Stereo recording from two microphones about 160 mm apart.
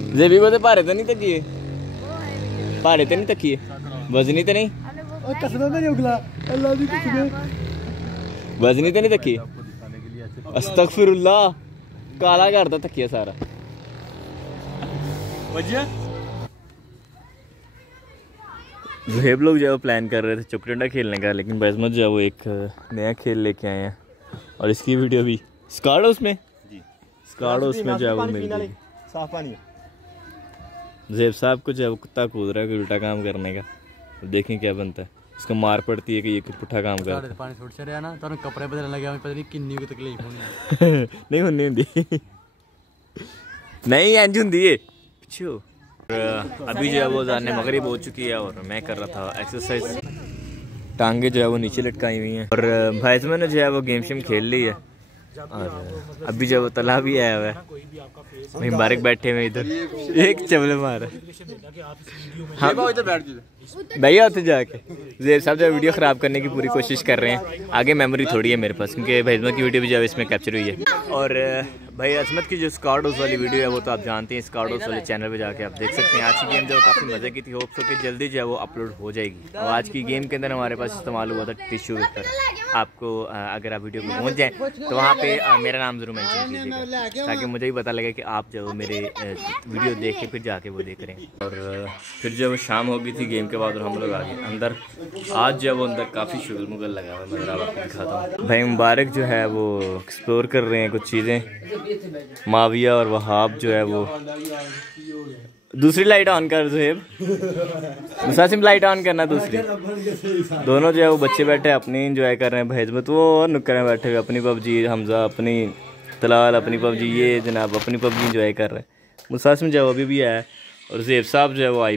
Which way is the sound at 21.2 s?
15° left (ahead or behind).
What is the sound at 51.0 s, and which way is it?
Speech, 10° left (ahead or behind).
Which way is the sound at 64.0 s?
10° left (ahead or behind).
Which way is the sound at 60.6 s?
10° right (ahead or behind).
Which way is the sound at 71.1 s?
15° left (ahead or behind).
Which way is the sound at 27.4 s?
35° left (ahead or behind).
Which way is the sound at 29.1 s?
20° left (ahead or behind).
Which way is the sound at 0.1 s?
30° left (ahead or behind).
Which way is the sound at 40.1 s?
30° left (ahead or behind).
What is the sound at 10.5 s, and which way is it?
Speech, 50° left (ahead or behind).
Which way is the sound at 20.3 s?
Centre (ahead or behind).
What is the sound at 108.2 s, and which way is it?
Speech, 10° left (ahead or behind).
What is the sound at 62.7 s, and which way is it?
A man's voice, 10° right (ahead or behind).